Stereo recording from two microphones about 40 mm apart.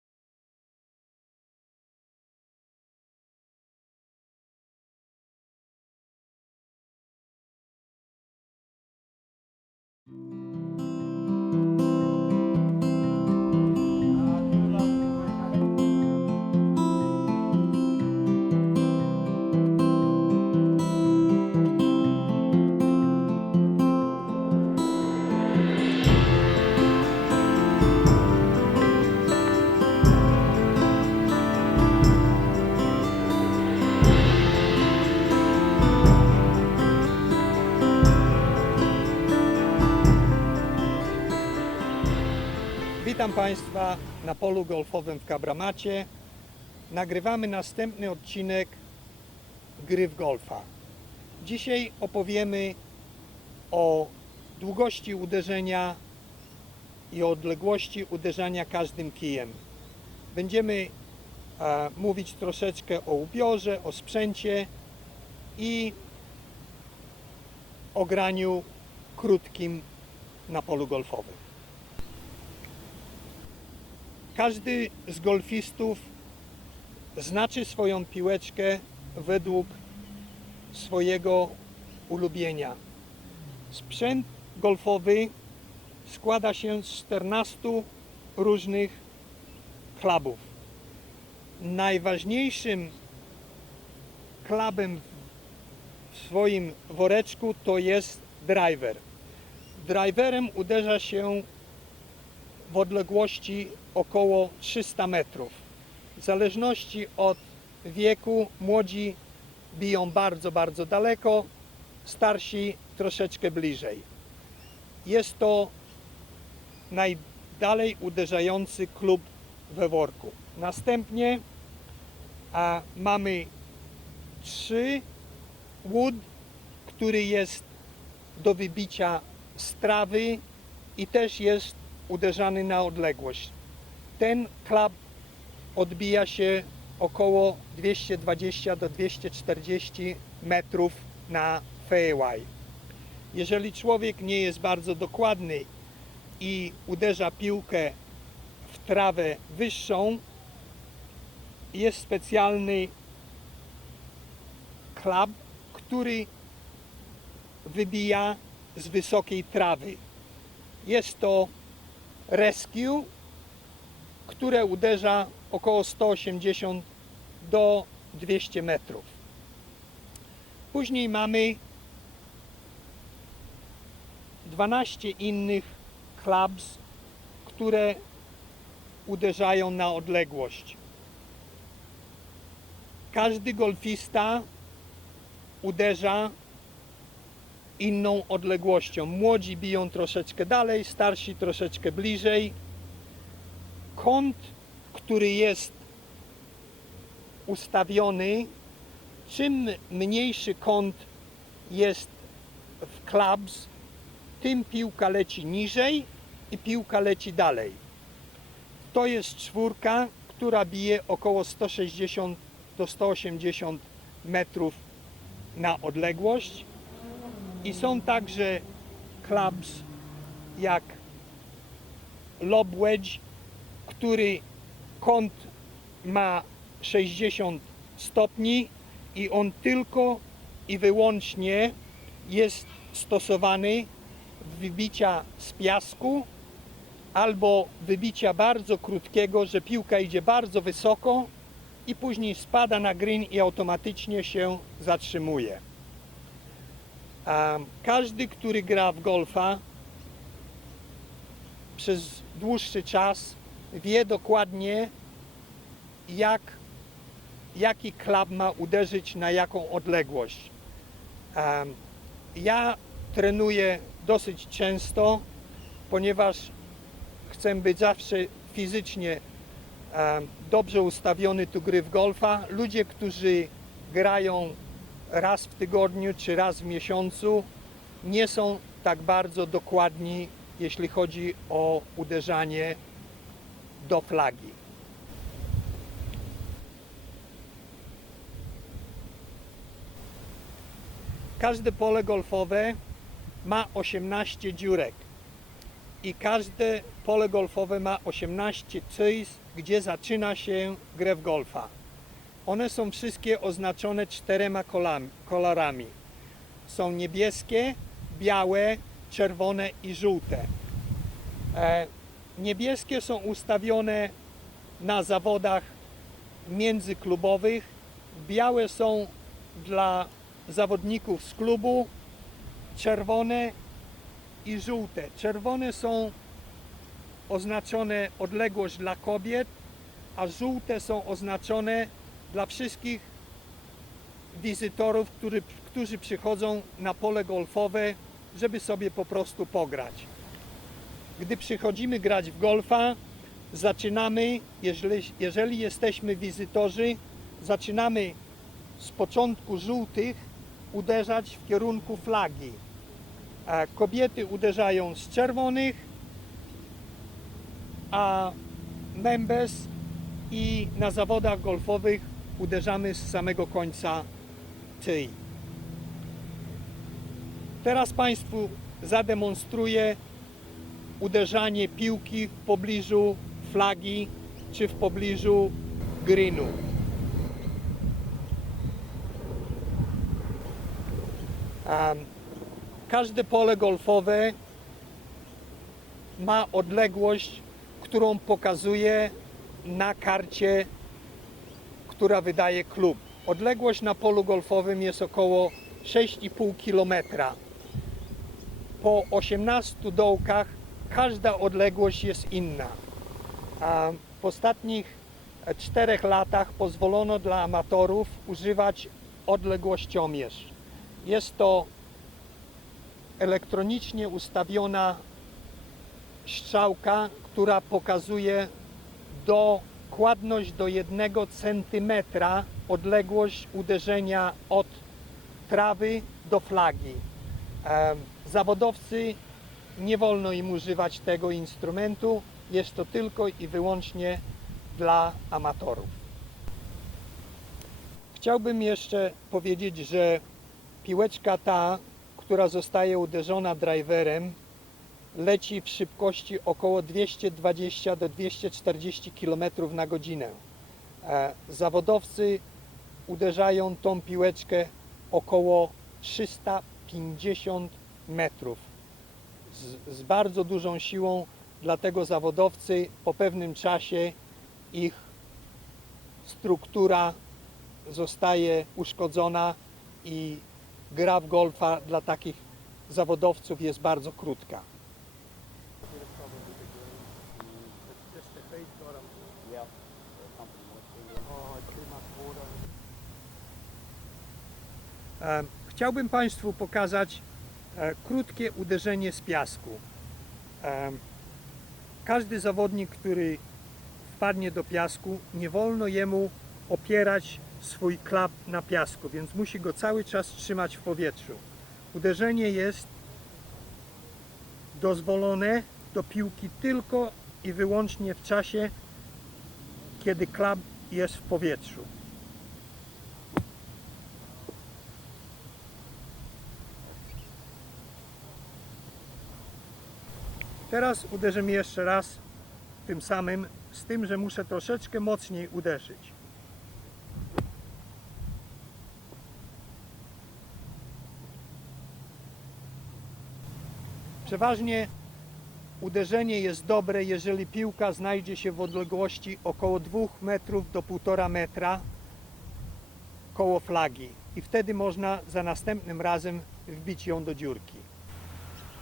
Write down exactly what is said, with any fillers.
Witam Państwa na polu golfowym w Cabramacie. Nagrywamy następny odcinek gry w golfa. Dzisiaj opowiemy o długości uderzenia i o odległości uderzania każdym kijem. Będziemy e, mówić troszeczkę o ubiorze, o sprzęcie i o graniu krótkim na polu golfowym. Każdy z golfistów znaczy swoją piłeczkę według swojego ulubienia. Sprzęt golfowy składa się z czternastu różnych klubów. Najważniejszym klubem w swoim woreczku to jest driver. Driverem uderza się w odległości około trzysta metrów. W zależności od wieku młodzi biją bardzo, bardzo daleko, starsi troszeczkę bliżej. Jest to najdalej uderzający klub we worku. Następnie a, mamy trzy wood, który jest do wybicia z trawy i też jest uderzany na odległość. Ten klub odbija się około dwieście dwadzieścia do dwustu czterdziestu metrów na fairway. Jeżeli człowiek nie jest bardzo dokładny i uderza piłkę w trawę wyższą, jest specjalny klub, który wybija z wysokiej trawy. Jest to rescue, które uderza około sto osiemdziesiąt do dwustu metrów. Później mamy dwanaście innych clubs, które uderzają na odległość. Każdy golfista uderza inną odległością. Młodzi biją troszeczkę dalej, starsi troszeczkę bliżej. Kąt, który jest ustawiony, czym mniejszy kąt jest w clubs, tym piłka leci niżej i piłka leci dalej. To jest czwórka, która bije około sto sześćdziesiąt do stu osiemdziesięciu metrów na odległość. I są także clubs jak lob wedge, który kąt ma sześćdziesiąt stopni i on tylko i wyłącznie jest stosowany w wybicia z piasku albo wybicia bardzo krótkiego, że piłka idzie bardzo wysoko i później spada na green i automatycznie się zatrzymuje. A każdy, który gra w golfa przez dłuższy czas, wie dokładnie, jak, jaki klub ma uderzyć na jaką odległość. A ja trenuję dosyć często, ponieważ chcę być zawsze fizycznie a, dobrze ustawiony do gry w golfa. Ludzie, którzy grają raz w tygodniu czy raz w miesiącu, nie są tak bardzo dokładni, jeśli chodzi o uderzanie do flagi. Każde pole golfowe ma osiemnaście dziurek i każde pole golfowe ma osiemnaście cyjs, gdzie zaczyna się grę w golfa. One są wszystkie oznaczone czterema kolorami. Są niebieskie, białe, czerwone i żółte. E, niebieskie są ustawione na zawodach międzyklubowych, białe są dla zawodników z klubu, czerwone i żółte. Czerwone są oznaczone odległość dla kobiet, a żółte są oznaczone dla wszystkich wizytorów, którzy, którzy przychodzą na pole golfowe, żeby sobie po prostu pograć. Gdy przychodzimy grać w golfa, zaczynamy, jeżeli, jeżeli jesteśmy wizytorzy, zaczynamy z początku żółtych uderzać w kierunku flagi. A kobiety uderzają z czerwonych, a members i na zawodach golfowych uderzamy z samego końca cyj. Teraz Państwu zademonstruję uderzanie piłki w pobliżu flagi czy w pobliżu greenu. Um, każde pole golfowe ma odległość, którą pokazuje na karcie, która wydaje klub. Odległość na polu golfowym jest około sześć i pół kilometra. Po osiemnastu dołkach każda odległość jest inna. A w ostatnich czterech latach pozwolono dla amatorów używać odległościomierz. Jest to elektronicznie ustawiona strzałka, która pokazuje dokładność do jednego centymetra odległość uderzenia od trawy do flagi. Zawodowcy, nie wolno im używać tego instrumentu, jest to tylko i wyłącznie dla amatorów. Chciałbym jeszcze powiedzieć, że piłeczka ta, która zostaje uderzona driverem, leci w szybkości około dwieście dwadzieścia do dwieście czterdzieści kilometrów na godzinę. Zawodowcy uderzają tą piłeczkę około trzysta pięćdziesiąt metrów. Z, z bardzo dużą siłą, dlatego zawodowcy po pewnym czasie ich struktura zostaje uszkodzona i gra w golfa dla takich zawodowców jest bardzo krótka. Chciałbym Państwu pokazać krótkie uderzenie z piasku. Każdy zawodnik, który wpadnie do piasku, nie wolno jemu opierać swój klap na piasku, więc musi go cały czas trzymać w powietrzu. Uderzenie jest dozwolone do piłki tylko i wyłącznie w czasie, kiedy klap jest w powietrzu. Teraz uderzymy jeszcze raz tym samym, z tym, że muszę troszeczkę mocniej uderzyć. Przeważnie uderzenie jest dobre, jeżeli piłka znajdzie się w odległości około dwóch metrów do półtora metra koło flagi i wtedy można za następnym razem wbić ją do dziurki.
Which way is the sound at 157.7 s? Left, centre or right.
Centre.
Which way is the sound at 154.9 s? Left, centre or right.
Centre.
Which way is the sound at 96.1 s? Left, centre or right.
Centre.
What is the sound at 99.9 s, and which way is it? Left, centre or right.
Speech, centre.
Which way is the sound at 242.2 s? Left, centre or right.
Centre.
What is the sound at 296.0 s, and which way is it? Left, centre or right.
Speech, centre.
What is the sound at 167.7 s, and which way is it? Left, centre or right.
Speech, centre.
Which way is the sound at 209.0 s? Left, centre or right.
Centre.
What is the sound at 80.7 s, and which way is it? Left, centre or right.
Speech, centre.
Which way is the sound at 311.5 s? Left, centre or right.
Centre.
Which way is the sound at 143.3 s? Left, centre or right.
Centre.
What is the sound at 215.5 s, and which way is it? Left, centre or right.
Speech, centre.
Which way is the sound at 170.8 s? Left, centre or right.
Centre.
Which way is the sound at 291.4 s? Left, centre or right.
Centre.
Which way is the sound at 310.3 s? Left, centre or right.
Centre.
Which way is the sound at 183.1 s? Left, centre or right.
Centre.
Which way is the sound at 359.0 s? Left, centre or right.
Centre.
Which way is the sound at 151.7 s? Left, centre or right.
Centre.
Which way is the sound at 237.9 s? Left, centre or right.
Centre.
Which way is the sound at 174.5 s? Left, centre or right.
Centre.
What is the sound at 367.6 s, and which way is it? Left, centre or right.
Speech, centre.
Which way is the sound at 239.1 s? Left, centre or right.
Centre.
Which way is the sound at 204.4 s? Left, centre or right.
Centre.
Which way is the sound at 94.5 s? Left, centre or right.
Centre.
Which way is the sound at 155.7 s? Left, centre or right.
Centre.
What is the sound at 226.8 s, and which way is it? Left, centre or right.
Speech, centre.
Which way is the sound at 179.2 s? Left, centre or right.
Centre.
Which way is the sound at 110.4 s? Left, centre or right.
Centre.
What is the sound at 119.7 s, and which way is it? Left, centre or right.
Speech, centre.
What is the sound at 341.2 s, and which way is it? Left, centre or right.
Speech, centre.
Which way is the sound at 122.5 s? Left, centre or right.
Centre.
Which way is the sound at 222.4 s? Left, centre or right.
Centre.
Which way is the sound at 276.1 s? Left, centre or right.
Centre.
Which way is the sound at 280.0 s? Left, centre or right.
Centre.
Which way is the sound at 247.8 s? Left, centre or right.
Centre.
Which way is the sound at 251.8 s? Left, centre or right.
Centre.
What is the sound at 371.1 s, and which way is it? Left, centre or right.
Speech, centre.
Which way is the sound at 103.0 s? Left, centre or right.
Centre.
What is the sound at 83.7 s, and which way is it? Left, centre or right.
Speech, centre.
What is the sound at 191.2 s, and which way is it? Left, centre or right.
Speech, centre.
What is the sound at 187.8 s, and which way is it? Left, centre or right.
Speech, centre.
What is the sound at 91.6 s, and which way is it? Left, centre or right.
Speech, centre.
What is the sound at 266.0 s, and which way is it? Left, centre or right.
Speech, centre.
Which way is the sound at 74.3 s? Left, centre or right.
Centre.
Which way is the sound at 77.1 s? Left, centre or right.
Centre.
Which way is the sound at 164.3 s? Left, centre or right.
Centre.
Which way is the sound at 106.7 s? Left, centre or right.
Centre.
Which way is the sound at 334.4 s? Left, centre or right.
Centre.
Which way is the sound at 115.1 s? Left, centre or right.
Centre.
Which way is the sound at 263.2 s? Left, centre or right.
Centre.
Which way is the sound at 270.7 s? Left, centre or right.
Centre.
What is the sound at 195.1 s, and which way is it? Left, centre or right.
Speech, centre.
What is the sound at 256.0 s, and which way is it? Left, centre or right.
Speech, centre.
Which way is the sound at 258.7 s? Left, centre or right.
Centre.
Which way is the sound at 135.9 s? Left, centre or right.
Centre.